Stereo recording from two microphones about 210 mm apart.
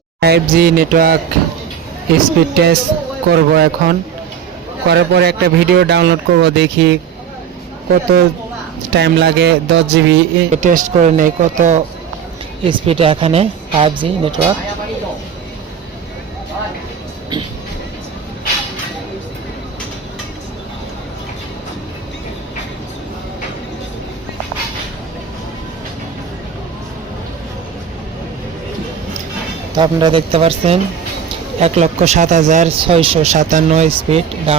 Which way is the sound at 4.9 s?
50° right (ahead or behind).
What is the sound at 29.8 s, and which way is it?
Speech, 25° right (ahead or behind).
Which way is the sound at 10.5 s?
35° right (ahead or behind).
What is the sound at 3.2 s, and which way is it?
A man's voice, 50° right (ahead or behind).